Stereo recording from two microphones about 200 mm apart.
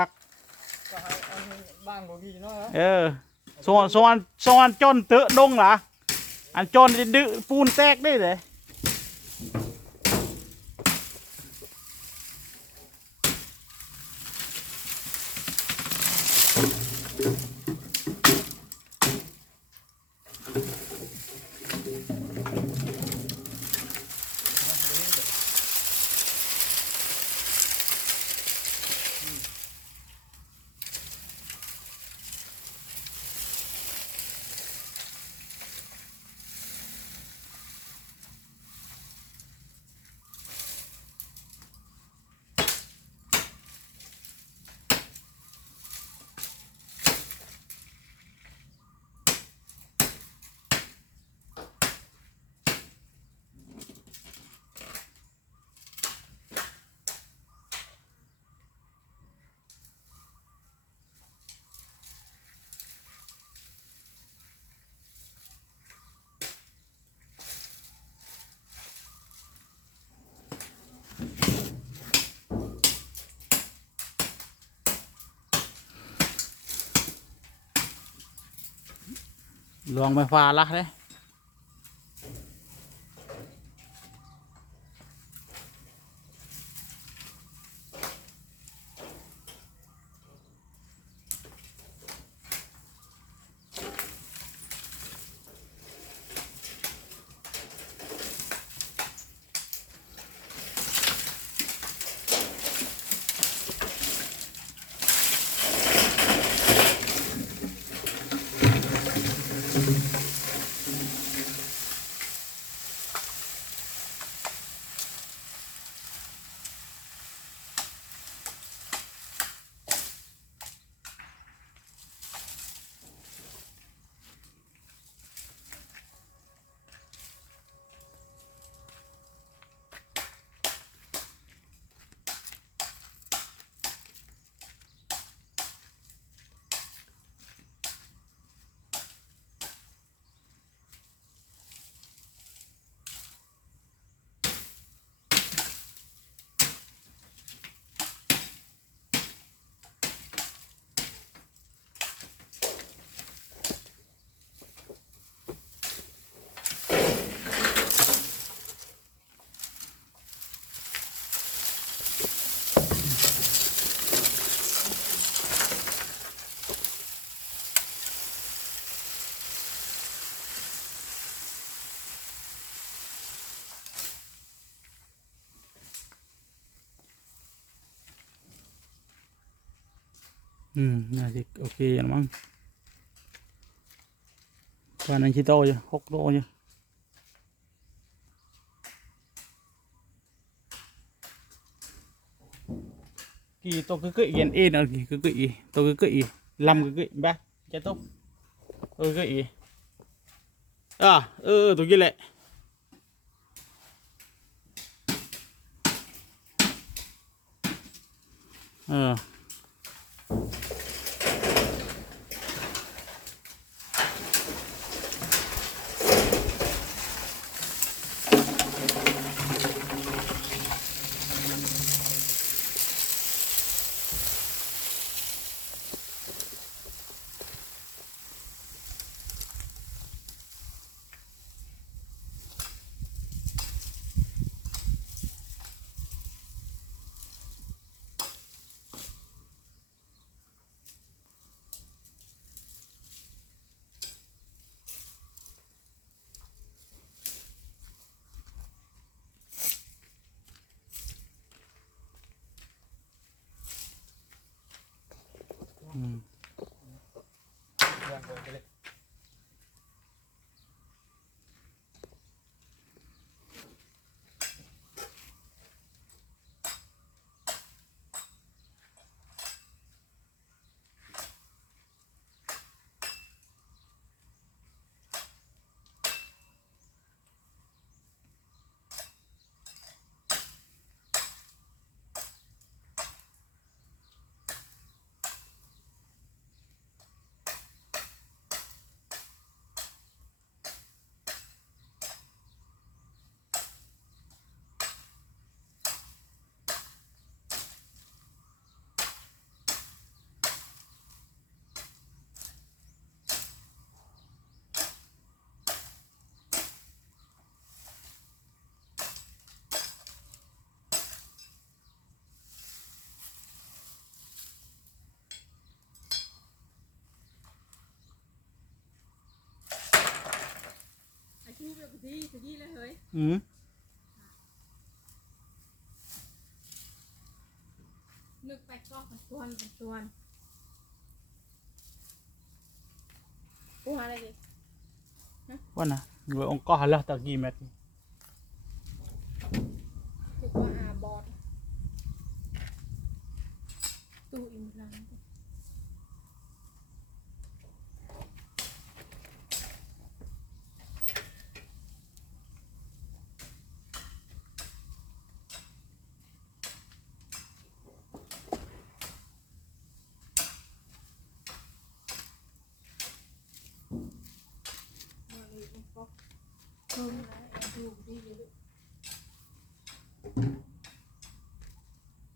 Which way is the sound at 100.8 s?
10° left (ahead or behind).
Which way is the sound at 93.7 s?
5° left (ahead or behind).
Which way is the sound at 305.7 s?
15° right (ahead or behind).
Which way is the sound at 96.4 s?
60° right (ahead or behind).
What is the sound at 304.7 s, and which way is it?
Camera, 10° right (ahead or behind).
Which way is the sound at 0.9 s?
15° left (ahead or behind).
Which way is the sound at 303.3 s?
15° right (ahead or behind).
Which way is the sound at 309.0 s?
15° right (ahead or behind).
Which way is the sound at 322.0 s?
10° right (ahead or behind).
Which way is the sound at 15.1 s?
Centre (ahead or behind).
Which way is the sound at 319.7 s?
20° left (ahead or behind).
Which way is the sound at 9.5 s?
10° right (ahead or behind).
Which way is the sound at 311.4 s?
15° right (ahead or behind).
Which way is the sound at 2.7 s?
5° right (ahead or behind).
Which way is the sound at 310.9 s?
15° right (ahead or behind).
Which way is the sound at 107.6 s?
55° left (ahead or behind).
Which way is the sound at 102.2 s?
25° left (ahead or behind).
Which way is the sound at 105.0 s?
55° right (ahead or behind).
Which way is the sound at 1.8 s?
15° right (ahead or behind).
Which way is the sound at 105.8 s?
20° left (ahead or behind).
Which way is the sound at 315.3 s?
15° right (ahead or behind).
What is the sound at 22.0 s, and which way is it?
Music, 10° left (ahead or behind).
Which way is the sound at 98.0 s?
15° left (ahead or behind).